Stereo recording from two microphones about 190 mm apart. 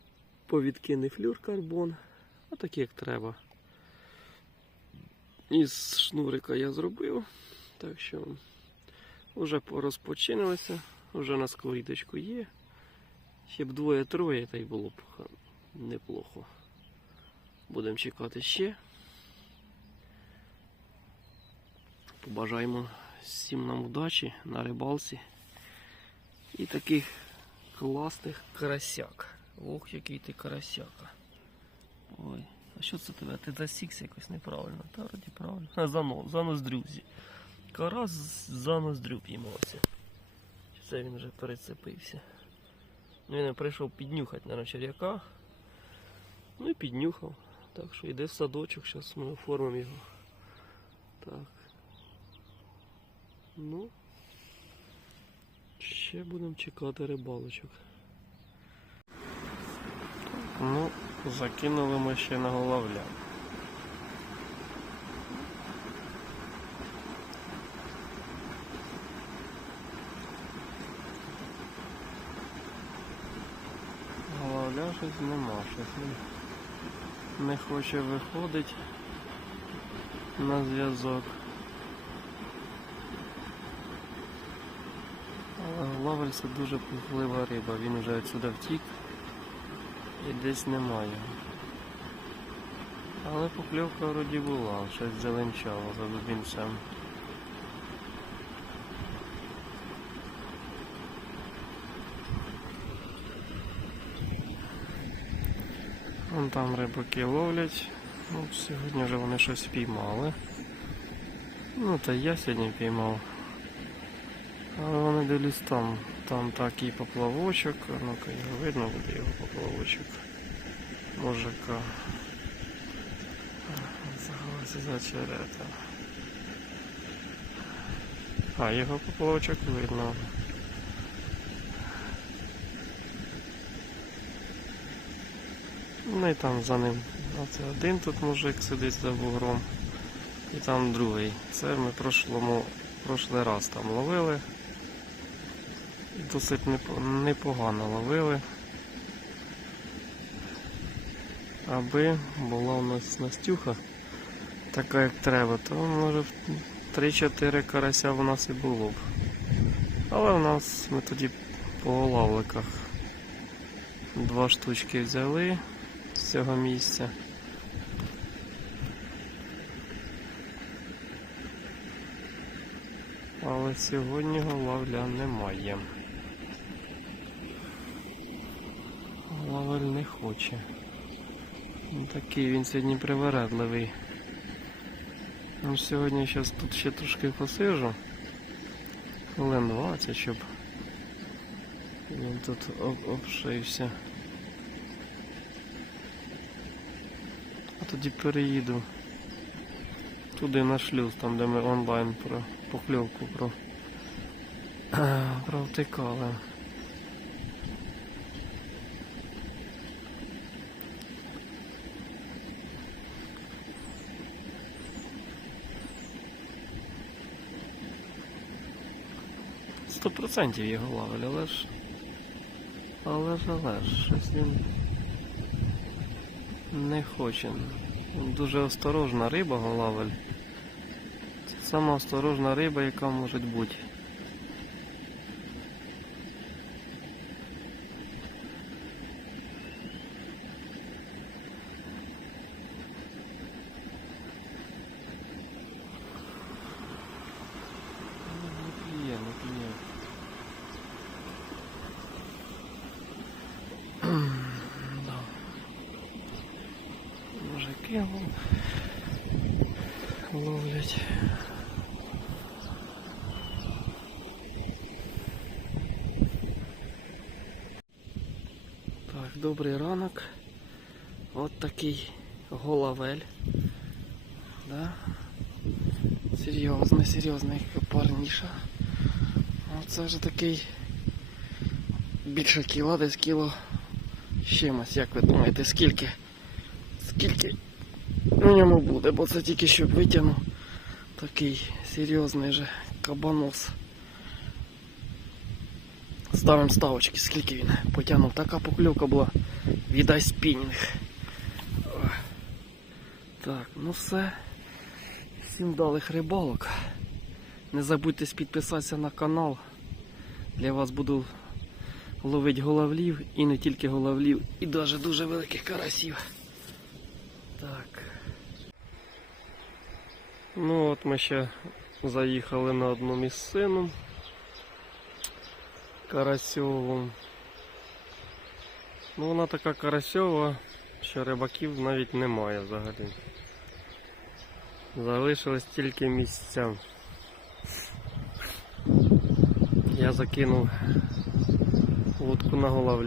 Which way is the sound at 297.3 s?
15° right (ahead or behind).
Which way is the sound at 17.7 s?
Centre (ahead or behind).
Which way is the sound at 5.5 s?
Centre (ahead or behind).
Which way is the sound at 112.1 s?
5° right (ahead or behind).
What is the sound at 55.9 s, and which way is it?
Speech, 5° right (ahead or behind).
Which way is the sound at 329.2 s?
Centre (ahead or behind).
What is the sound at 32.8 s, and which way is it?
Speech, centre (ahead or behind).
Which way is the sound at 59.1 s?
10° left (ahead or behind).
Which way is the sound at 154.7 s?
10° right (ahead or behind).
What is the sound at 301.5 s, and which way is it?
Livestock, centre (ahead or behind).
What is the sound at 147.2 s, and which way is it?
Speech, centre (ahead or behind).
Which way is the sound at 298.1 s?
5° right (ahead or behind).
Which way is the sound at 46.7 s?
25° right (ahead or behind).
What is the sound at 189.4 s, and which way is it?
Speech, centre (ahead or behind).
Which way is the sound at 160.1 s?
5° right (ahead or behind).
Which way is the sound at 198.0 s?
Centre (ahead or behind).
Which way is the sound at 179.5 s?
Centre (ahead or behind).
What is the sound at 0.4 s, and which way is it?
Speech, 10° left (ahead or behind).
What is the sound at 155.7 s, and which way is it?
Speech, centre (ahead or behind).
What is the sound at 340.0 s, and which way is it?
Speech, centre (ahead or behind).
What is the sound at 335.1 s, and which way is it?
Speech, 5° right (ahead or behind).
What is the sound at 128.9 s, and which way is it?
Speech, centre (ahead or behind).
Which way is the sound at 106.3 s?
Centre (ahead or behind).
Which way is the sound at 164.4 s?
5° right (ahead or behind).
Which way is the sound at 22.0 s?
Centre (ahead or behind).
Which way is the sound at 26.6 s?
10° right (ahead or behind).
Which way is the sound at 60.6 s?
Centre (ahead or behind).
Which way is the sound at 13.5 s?
Centre (ahead or behind).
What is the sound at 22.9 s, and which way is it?
Speech, centre (ahead or behind).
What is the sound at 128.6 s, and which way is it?
Speech, 15° right (ahead or behind).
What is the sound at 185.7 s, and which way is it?
Speech, 5° right (ahead or behind).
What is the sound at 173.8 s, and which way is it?
Speech, 10° right (ahead or behind).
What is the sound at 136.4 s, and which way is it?
Speech, 5° left (ahead or behind).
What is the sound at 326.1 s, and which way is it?
Speech, 5° left (ahead or behind).